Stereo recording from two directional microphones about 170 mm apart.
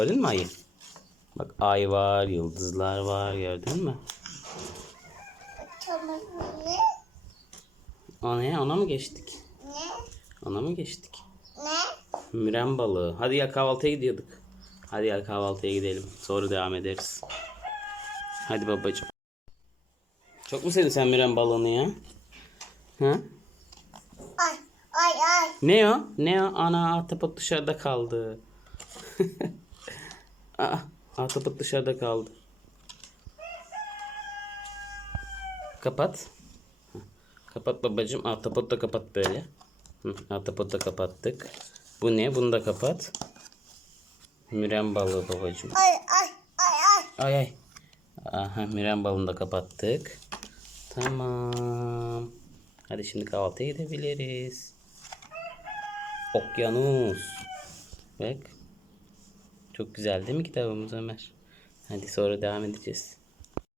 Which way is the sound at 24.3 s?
Centre (ahead or behind).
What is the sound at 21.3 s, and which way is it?
Speech, 40° left (ahead or behind).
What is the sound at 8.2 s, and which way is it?
Speech, 5° left (ahead or behind).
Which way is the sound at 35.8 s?
5° left (ahead or behind).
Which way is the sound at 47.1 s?
5° left (ahead or behind).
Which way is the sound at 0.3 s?
15° left (ahead or behind).